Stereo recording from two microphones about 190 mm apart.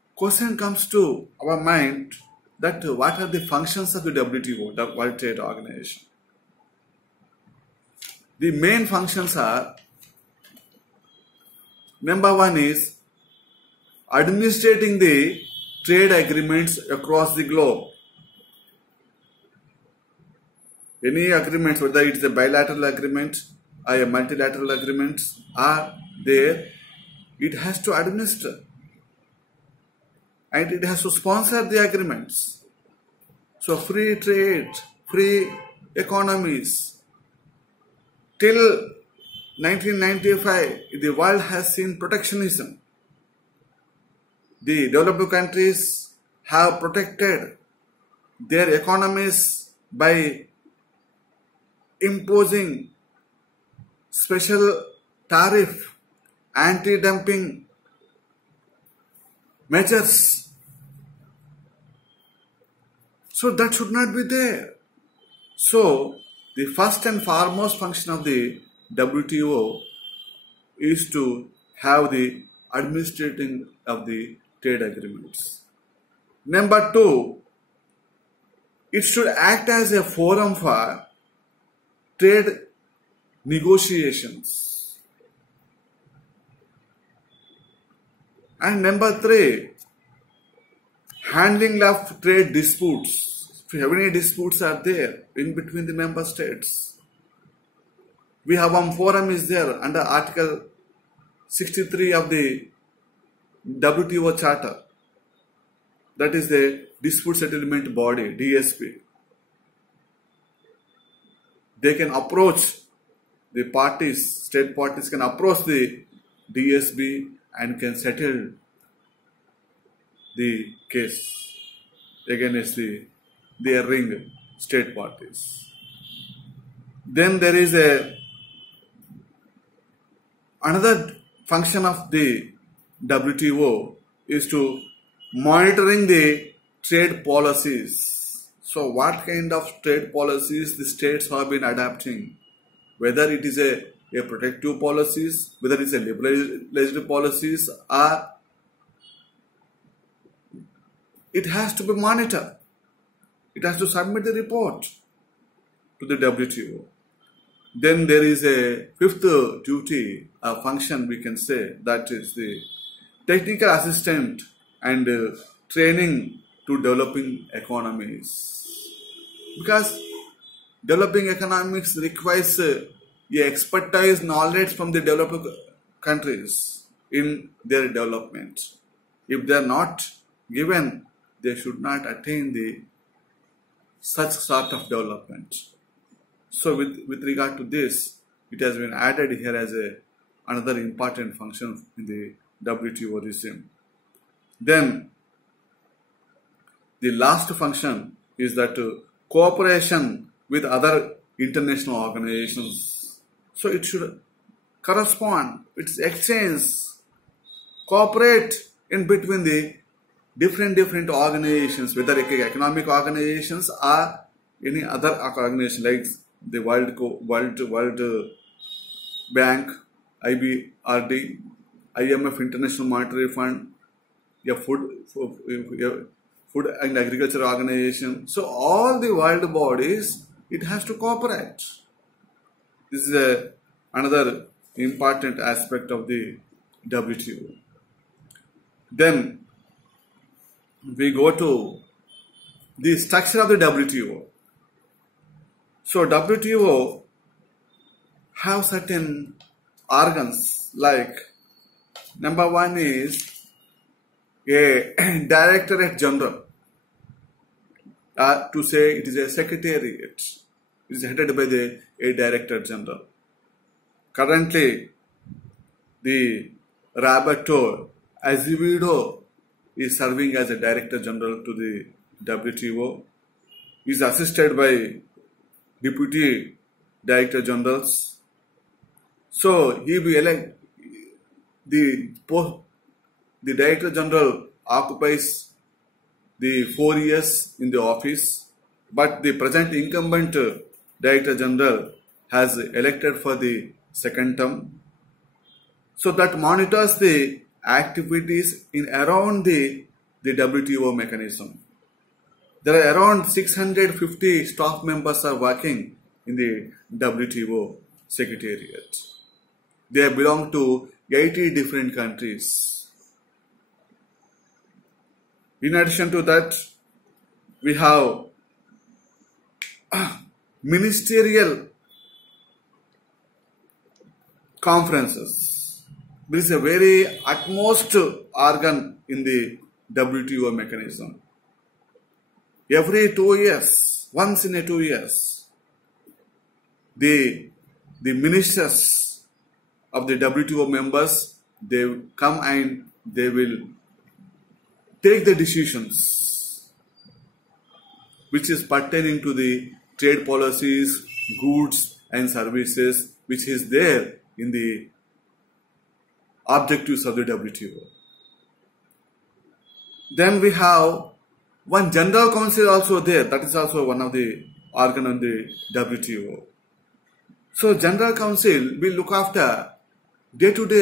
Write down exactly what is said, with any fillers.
question comes to our mind that what are the functions of the W T O, the World Trade Organization? The main functions are, number one is administrating the trade agreements across the globe. Any agreements, whether it is a bilateral agreement or a multilateral agreement are there, it has to administer and it has to sponsor the agreements. So free trade, free economies. Till nineteen ninety-five, the world has seen protectionism. The developed countries have protected their economies by imposing special tariff, anti-dumping measures. So that should not be there. So the first and foremost function of the W T O is to have the administrating of the trade agreements. Number two, it should act as a forum for trade negotiations. And number three, handling of trade disputes. If any disputes are there in between the member states, we have one forum is there under Article sixty-three of the W T O Charter. That is the Dispute Settlement Body, D S B. They can approach the parties, state parties can approach the D S B and can settle the case against the their ring state parties. Then there is a another function of the W T O is to monitoring the trade policies. So what kind of trade policies the states have been adapting, whether it is a, a protective policies, whether it is a liberalized policies, or it has to be monitored. It has to submit the report to the W T O. Then there is a fifth duty, a function we can say, that is the technical assistant and uh, training to developing economies. Because developing economics requires uh, a expertise knowledge from the developed countries in their development. If they are not given, they should not attain the such sort of development. So with, with regard to this, it has been added here as a another important function in the W T O regime. Then The last function is that uh, cooperation with other international organizations. So it should correspond, it's exchange, cooperate in between the different different organizations, whether economic organizations or any other organization like the World World World Bank, I B R D, I M F, International Monetary Fund, yeah, food, food, food and Agriculture Organization. So all the world bodies, it has to cooperate. This is a, another important aspect of the W T O. Then we go to the structure of the W T O. So W T O have certain organs, like number one is a Directorate General, uh, to say it is a Secretariat. It is headed by the a Director General. Currently, the Rapporteur Azevedo is serving as a Director General to the W T O. He is assisted by Deputy Director Generals. So he will be elected. The post, the Director General occupies the four years in the office, but the present incumbent Director General has elected for the second term. So that monitors the activities in around the, the W T O mechanism. There are around six hundred fifty staff members are working in the W T O Secretariat. They belong to eighty different countries. In addition to that, we have ministerial conferences. This is a very utmost organ in the W T O mechanism. Every two years, once in a two years, the, the ministers of the W T O members, they come and they will take the decisions which is pertaining to the trade policies, goods and services, which is there in the objectives of the W T O. Then we have one General Council also there. That is also one of the organ on the W T O. So General Council will look after day-to-day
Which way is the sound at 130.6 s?
15° right (ahead or behind).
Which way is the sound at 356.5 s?
15° right (ahead or behind).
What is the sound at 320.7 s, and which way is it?
Speech, 15° right (ahead or behind).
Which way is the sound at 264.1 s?
10° right (ahead or behind).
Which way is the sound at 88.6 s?
15° right (ahead or behind).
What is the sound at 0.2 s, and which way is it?
A man's voice, 15° right (ahead or behind).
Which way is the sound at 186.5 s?
10° right (ahead or behind).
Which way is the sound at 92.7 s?
10° right (ahead or behind).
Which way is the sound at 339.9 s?
10° right (ahead or behind).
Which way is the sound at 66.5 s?
10° right (ahead or behind).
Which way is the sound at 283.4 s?
15° right (ahead or behind).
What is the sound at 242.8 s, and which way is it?
Speech, 15° right (ahead or behind).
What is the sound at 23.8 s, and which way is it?
A man's voice, 15° right (ahead or behind).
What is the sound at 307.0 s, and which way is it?
Speech, 10° right (ahead or behind).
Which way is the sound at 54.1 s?
15° right (ahead or behind).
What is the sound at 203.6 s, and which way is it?
A man's voice, 10° right (ahead or behind).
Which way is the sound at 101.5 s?
15° right (ahead or behind).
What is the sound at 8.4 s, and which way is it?
A man's voice, 15° right (ahead or behind).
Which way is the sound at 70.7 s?
10° right (ahead or behind).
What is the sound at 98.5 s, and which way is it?
A man's voice, 15° right (ahead or behind).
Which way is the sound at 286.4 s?
15° right (ahead or behind).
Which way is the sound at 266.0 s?
10° right (ahead or behind).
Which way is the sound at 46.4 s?
15° right (ahead or behind).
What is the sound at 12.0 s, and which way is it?
A man's voice, 15° right (ahead or behind).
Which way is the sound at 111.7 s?
15° right (ahead or behind).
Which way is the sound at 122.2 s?
10° right (ahead or behind).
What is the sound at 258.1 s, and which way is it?
A man's voice, 15° right (ahead or behind).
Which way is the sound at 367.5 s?
10° right (ahead or behind).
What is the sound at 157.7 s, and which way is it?
Speech, 10° right (ahead or behind).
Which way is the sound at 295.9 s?
10° right (ahead or behind).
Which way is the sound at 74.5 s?
15° right (ahead or behind).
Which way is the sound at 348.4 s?
15° right (ahead or behind).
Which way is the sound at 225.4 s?
15° right (ahead or behind).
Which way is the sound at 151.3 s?
15° right (ahead or behind).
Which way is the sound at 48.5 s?
15° right (ahead or behind).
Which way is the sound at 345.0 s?
15° right (ahead or behind).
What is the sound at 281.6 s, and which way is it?
A man's voice, 15° right (ahead or behind).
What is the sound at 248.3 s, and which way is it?
Speech, 10° right (ahead or behind).